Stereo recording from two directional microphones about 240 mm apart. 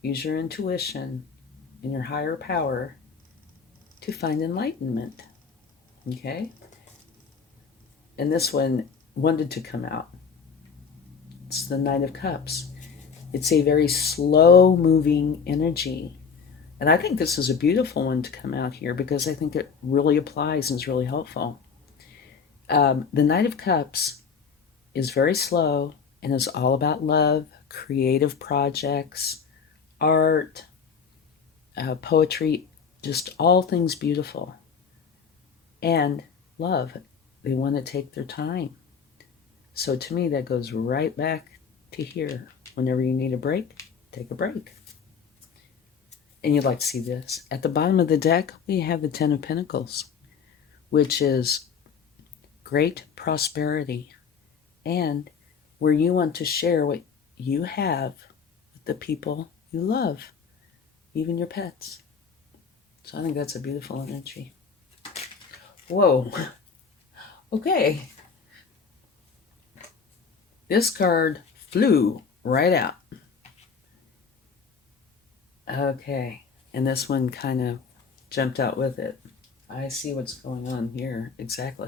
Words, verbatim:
use your intuition and your higher power to find enlightenment. Okay? And this one wanted to come out. It's the Nine of Cups. It's a very slow-moving energy. And I think this is a beautiful one to come out here because I think it really applies and is really helpful. Um, the Knight of Cups is very slow and is all about love, creative projects, art, uh, poetry, just all things beautiful. And love. They want to take their time. So to me, that goes right back to here. Whenever you need a break, take a break. And you'd like to see this. At the bottom of the deck, we have the Ten of Pentacles, which is great prosperity, and where you want to share what you have with the people you love, even your pets. So I think that's a beautiful energy. Whoa. Okay. This card flew right out. Okay. And this one kind of jumped out with it. I see what's going on here. Exactly.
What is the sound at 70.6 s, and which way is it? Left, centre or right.
Speech, left.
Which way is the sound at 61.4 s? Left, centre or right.
Left.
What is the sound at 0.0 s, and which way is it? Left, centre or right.
Speech, left.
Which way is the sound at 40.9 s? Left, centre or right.
Left.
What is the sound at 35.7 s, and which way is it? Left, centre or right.
Speech, left.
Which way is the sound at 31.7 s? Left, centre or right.
Left.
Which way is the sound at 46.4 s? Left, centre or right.
Left.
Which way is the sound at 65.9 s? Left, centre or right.
Left.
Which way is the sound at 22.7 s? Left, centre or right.
Left.